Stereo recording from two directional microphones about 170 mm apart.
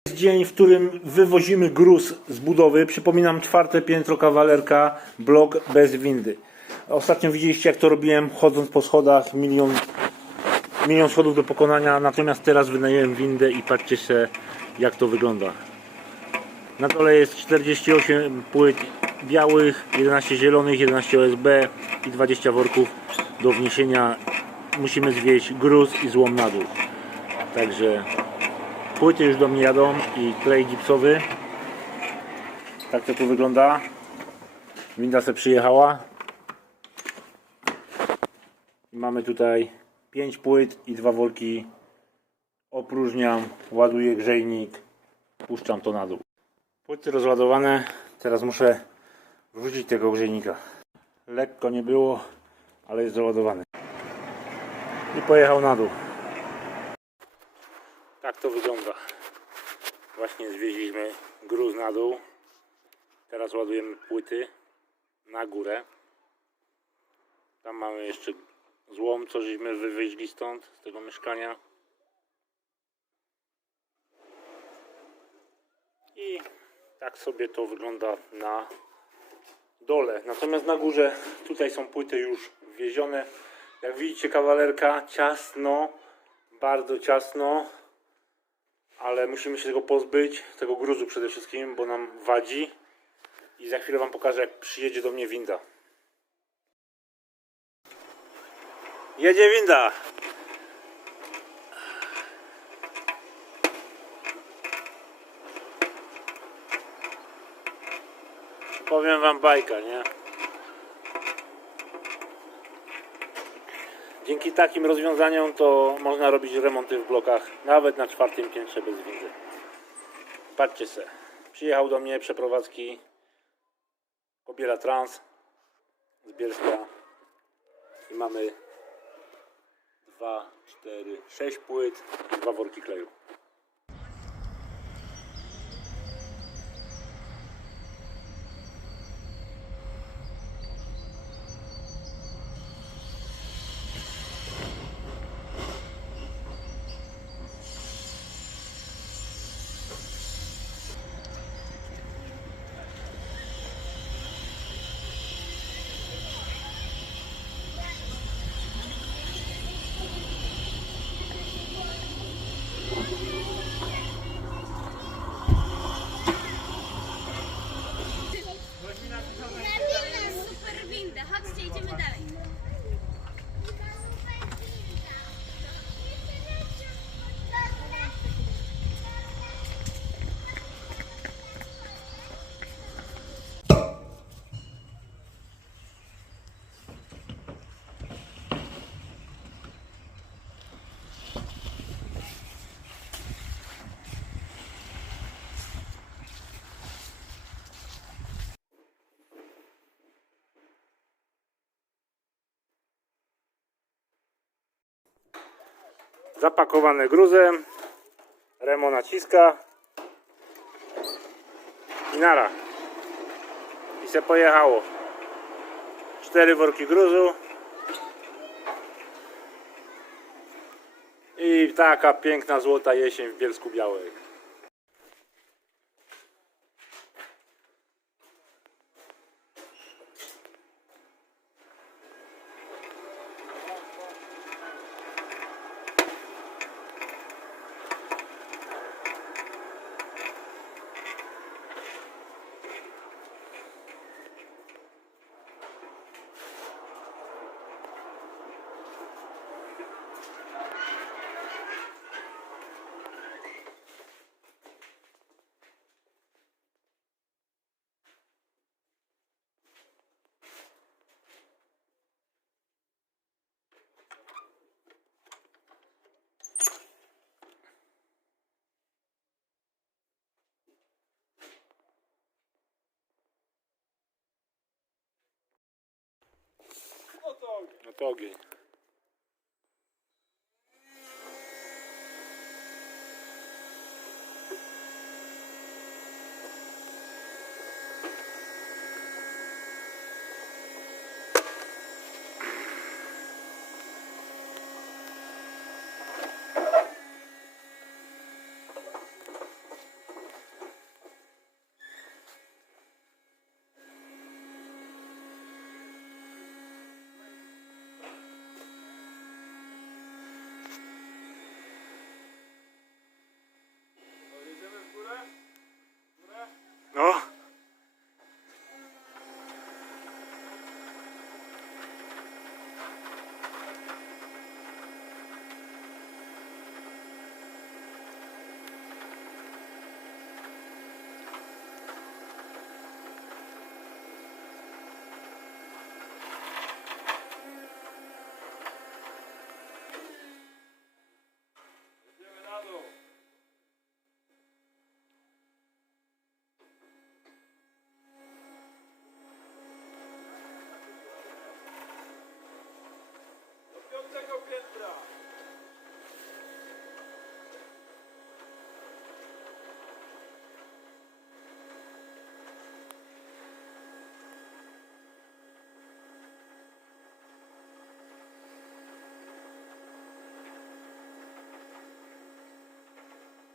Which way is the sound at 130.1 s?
Centre (ahead or behind).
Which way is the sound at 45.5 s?
Centre (ahead or behind).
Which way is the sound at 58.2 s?
Centre (ahead or behind).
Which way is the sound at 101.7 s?
Centre (ahead or behind).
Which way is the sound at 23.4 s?
15° right (ahead or behind).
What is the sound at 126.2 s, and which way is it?
Speech, centre (ahead or behind).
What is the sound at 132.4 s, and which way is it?
Speech, 10° right (ahead or behind).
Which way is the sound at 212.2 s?
Centre (ahead or behind).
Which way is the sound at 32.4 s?
Centre (ahead or behind).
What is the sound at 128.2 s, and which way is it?
Speech, 20° left (ahead or behind).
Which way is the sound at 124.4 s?
Centre (ahead or behind).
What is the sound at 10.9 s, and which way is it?
Speech, 5° left (ahead or behind).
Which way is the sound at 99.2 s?
5° right (ahead or behind).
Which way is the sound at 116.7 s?
10° right (ahead or behind).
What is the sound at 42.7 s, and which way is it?
Speech, 15° left (ahead or behind).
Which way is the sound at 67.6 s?
Centre (ahead or behind).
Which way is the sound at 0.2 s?
Centre (ahead or behind).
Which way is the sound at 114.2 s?
10° right (ahead or behind).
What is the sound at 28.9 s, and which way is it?
Speech, 10° right (ahead or behind).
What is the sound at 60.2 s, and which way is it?
Speech, 15° right (ahead or behind).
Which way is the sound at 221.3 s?
5° left (ahead or behind).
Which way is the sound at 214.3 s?
5° left (ahead or behind).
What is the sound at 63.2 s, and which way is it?
Speech, 10° right (ahead or behind).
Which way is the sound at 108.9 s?
Centre (ahead or behind).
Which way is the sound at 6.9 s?
20° left (ahead or behind).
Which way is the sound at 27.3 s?
10° right (ahead or behind).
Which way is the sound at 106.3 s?
15° right (ahead or behind).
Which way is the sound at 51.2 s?
Centre (ahead or behind).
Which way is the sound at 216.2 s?
Centre (ahead or behind).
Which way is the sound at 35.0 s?
10° left (ahead or behind).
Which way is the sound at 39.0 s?
15° left (ahead or behind).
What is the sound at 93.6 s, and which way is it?
A man's voice, 10° right (ahead or behind).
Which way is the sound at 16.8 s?
5° right (ahead or behind).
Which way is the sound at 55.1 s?
15° left (ahead or behind).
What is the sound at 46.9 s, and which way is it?
Speech, 5° right (ahead or behind).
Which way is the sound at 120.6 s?
Centre (ahead or behind).